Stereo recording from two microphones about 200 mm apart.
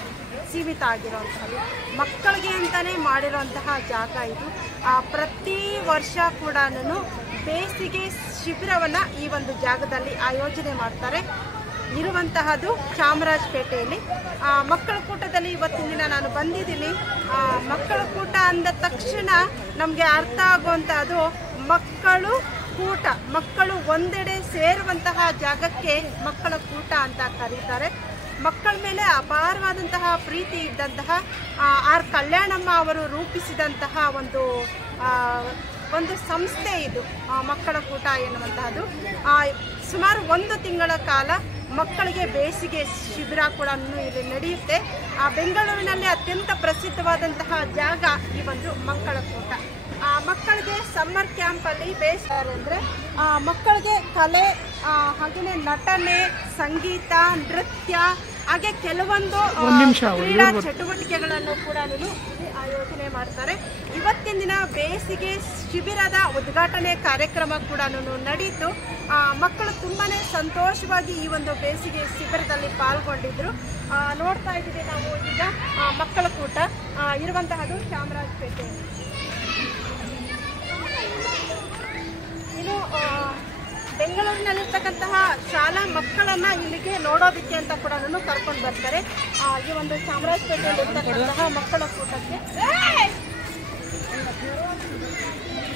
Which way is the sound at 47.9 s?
Centre (ahead or behind).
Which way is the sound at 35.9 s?
Centre (ahead or behind).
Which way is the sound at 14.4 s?
Centre (ahead or behind).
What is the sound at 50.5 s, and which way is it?
Speech, 10° right (ahead or behind).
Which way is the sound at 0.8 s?
5° left (ahead or behind).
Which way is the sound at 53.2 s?
30° right (ahead or behind).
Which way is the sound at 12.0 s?
Centre (ahead or behind).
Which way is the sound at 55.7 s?
10° right (ahead or behind).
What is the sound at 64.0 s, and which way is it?
Speech, centre (ahead or behind).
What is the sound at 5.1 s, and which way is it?
Speech, centre (ahead or behind).